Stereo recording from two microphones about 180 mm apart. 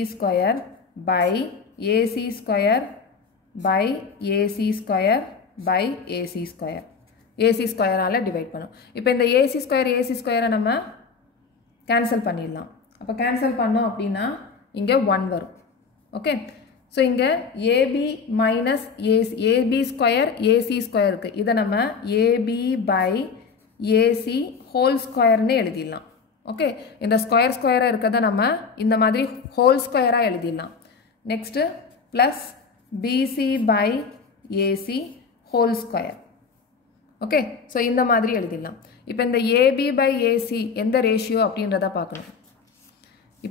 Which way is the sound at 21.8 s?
65° left (ahead or behind).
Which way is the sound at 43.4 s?
65° left (ahead or behind).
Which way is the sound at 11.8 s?
60° left (ahead or behind).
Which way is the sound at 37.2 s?
55° left (ahead or behind).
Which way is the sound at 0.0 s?
60° left (ahead or behind).